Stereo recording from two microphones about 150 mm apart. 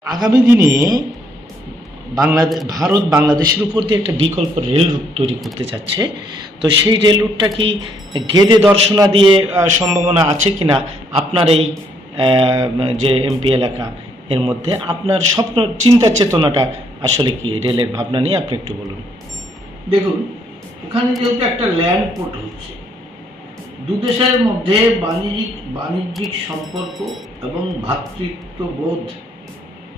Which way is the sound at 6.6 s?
30° right (ahead or behind).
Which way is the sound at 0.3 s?
20° right (ahead or behind).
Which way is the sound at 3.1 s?
25° right (ahead or behind).